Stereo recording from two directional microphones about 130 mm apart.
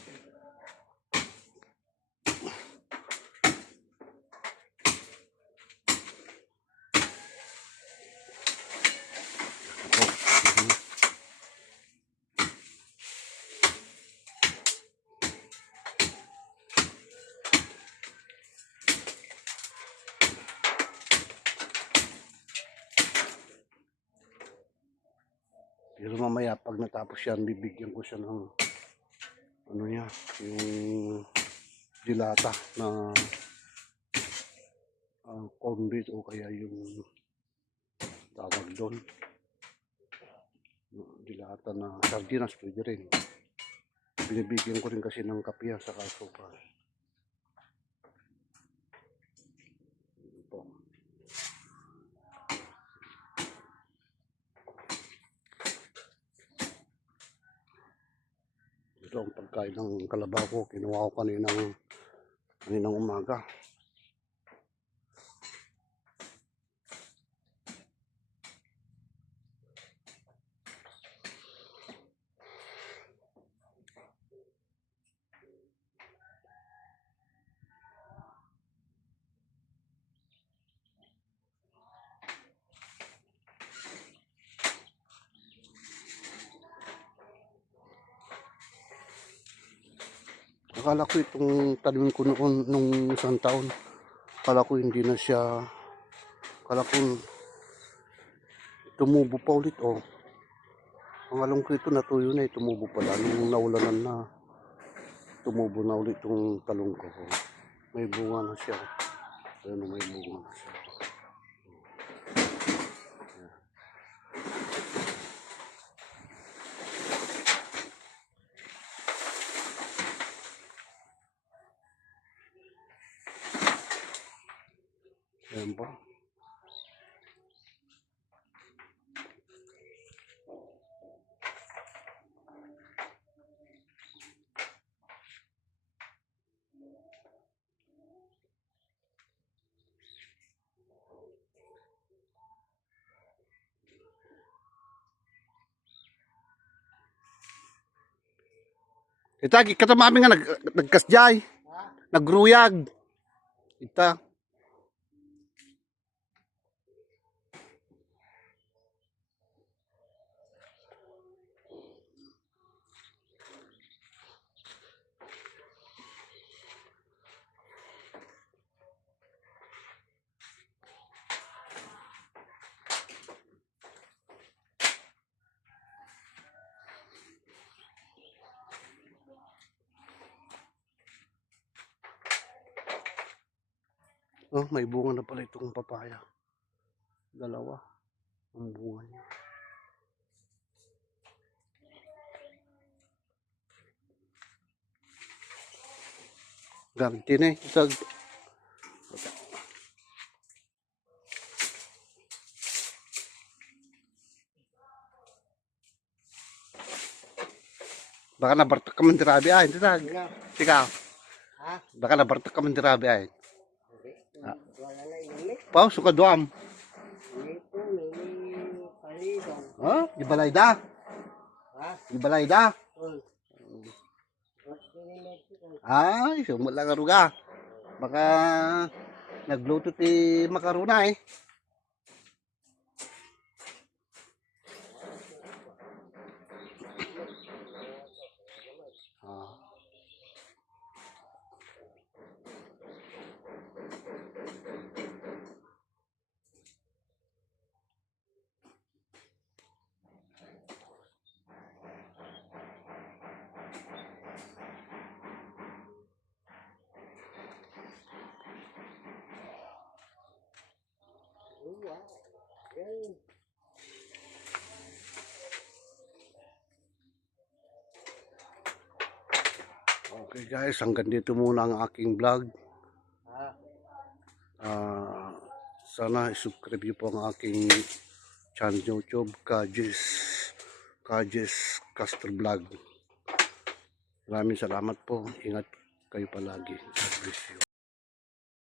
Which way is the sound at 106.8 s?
5° right (ahead or behind).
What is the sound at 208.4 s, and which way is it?
Speech, 5° left (ahead or behind).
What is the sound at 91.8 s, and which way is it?
Speech, 35° right (ahead or behind).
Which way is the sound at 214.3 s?
10° left (ahead or behind).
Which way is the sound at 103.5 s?
15° right (ahead or behind).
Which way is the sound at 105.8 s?
20° right (ahead or behind).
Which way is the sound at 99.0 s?
30° right (ahead or behind).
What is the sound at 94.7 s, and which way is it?
Speech, 35° right (ahead or behind).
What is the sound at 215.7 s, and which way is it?
A man's voice, 5° left (ahead or behind).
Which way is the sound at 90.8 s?
15° right (ahead or behind).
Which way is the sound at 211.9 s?
10° left (ahead or behind).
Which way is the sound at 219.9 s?
15° left (ahead or behind).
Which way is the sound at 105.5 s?
Centre (ahead or behind).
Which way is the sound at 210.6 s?
10° left (ahead or behind).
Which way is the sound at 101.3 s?
25° right (ahead or behind).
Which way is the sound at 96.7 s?
15° right (ahead or behind).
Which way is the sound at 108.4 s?
10° right (ahead or behind).